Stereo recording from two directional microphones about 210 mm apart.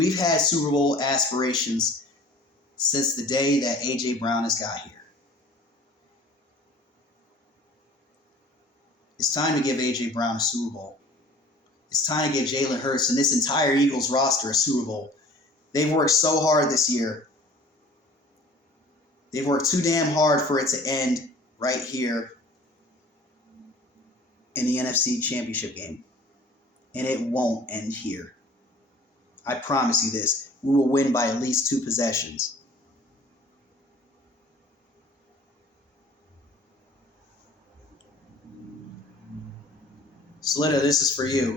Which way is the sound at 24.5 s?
10° left (ahead or behind).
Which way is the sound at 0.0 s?
20° left (ahead or behind).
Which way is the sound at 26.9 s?
5° left (ahead or behind).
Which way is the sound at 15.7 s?
15° left (ahead or behind).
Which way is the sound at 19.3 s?
15° left (ahead or behind).